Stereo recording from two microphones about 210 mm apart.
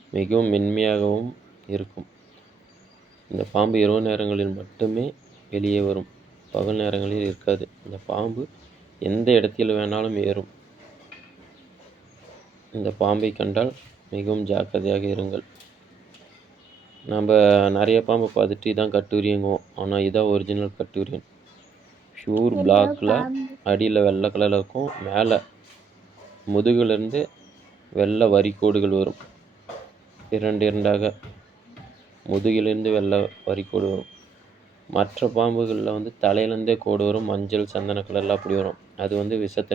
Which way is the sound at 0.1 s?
5° left (ahead or behind).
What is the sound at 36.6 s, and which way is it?
Speech, 30° left (ahead or behind).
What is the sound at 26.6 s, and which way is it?
Speech, 5° left (ahead or behind).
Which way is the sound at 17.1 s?
5° left (ahead or behind).